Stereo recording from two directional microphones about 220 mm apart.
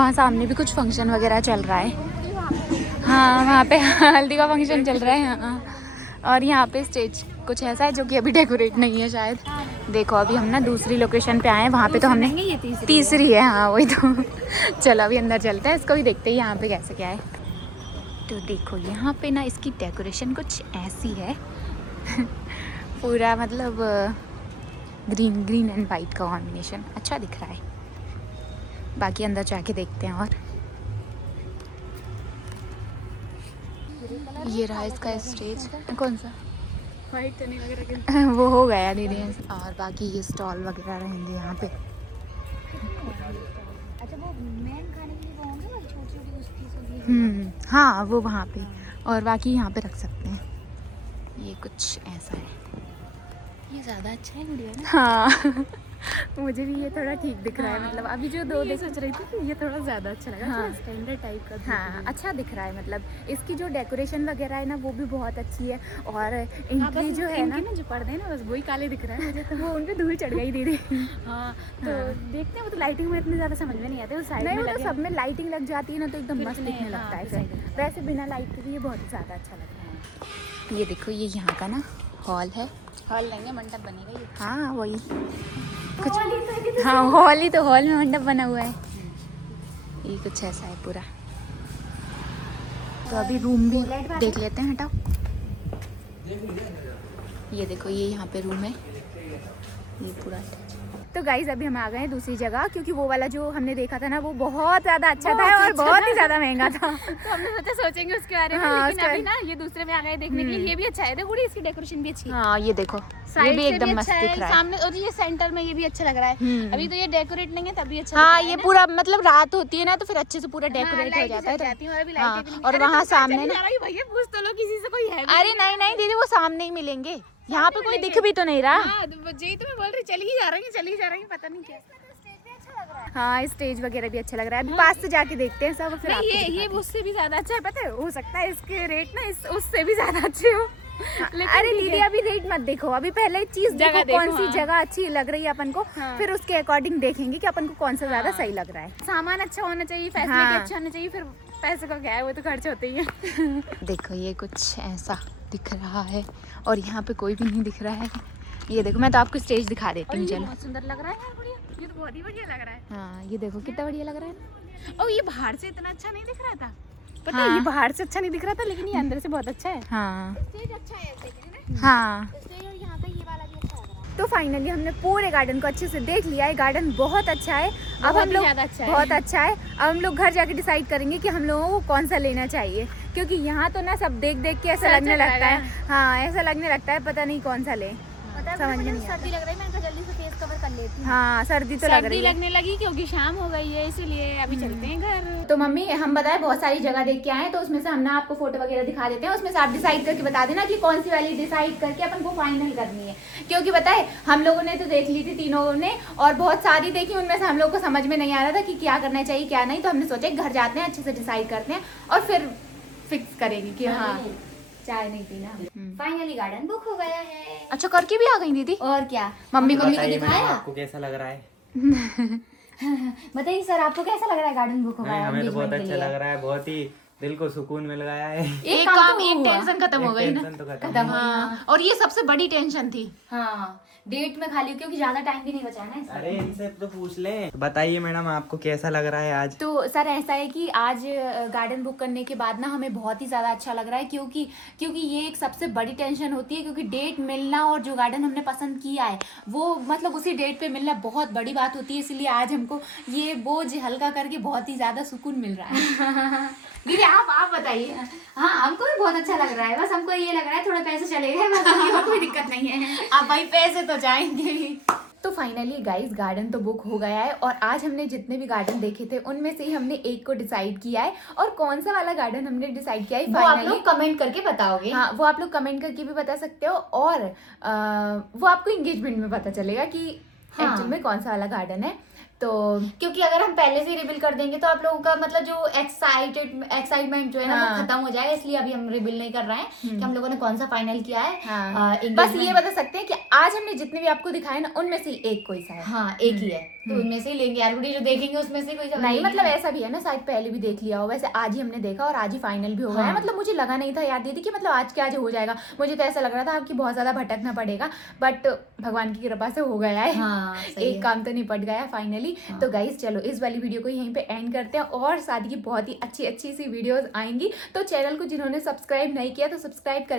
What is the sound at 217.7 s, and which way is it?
A woman's voice, 5° right (ahead or behind).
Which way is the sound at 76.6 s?
25° right (ahead or behind).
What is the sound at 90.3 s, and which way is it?
A woman's voice, 20° right (ahead or behind).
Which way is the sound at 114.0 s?
35° left (ahead or behind).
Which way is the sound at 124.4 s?
25° left (ahead or behind).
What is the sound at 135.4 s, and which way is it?
A woman's voice, 15° left (ahead or behind).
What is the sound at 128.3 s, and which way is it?
A woman's voice, 5° right (ahead or behind).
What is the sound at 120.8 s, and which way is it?
A woman's voice, 40° left (ahead or behind).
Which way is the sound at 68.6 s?
25° right (ahead or behind).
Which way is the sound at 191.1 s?
15° right (ahead or behind).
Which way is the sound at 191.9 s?
30° left (ahead or behind).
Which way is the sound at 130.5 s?
90° left.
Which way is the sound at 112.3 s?
20° left (ahead or behind).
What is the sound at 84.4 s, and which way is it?
A woman's voice, 10° right (ahead or behind).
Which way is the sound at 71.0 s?
25° right (ahead or behind).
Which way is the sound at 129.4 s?
35° left (ahead or behind).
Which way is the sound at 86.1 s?
15° right (ahead or behind).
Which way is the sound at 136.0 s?
35° left (ahead or behind).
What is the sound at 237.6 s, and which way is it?
Speech, 10° left (ahead or behind).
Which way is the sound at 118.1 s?
5° left (ahead or behind).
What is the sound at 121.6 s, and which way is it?
A woman's voice, 45° left (ahead or behind).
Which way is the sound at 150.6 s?
20° left (ahead or behind).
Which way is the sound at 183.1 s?
15° left (ahead or behind).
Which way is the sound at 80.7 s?
5° right (ahead or behind).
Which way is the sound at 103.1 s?
15° left (ahead or behind).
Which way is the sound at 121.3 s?
20° left (ahead or behind).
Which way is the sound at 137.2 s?
20° left (ahead or behind).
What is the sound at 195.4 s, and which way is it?
A woman's voice, 10° right (ahead or behind).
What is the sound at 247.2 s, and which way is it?
A woman's voice, 5° right (ahead or behind).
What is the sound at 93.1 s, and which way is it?
Speech, 5° right (ahead or behind).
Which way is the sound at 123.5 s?
30° left (ahead or behind).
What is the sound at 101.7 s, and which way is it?
A woman's voice, 10° left (ahead or behind).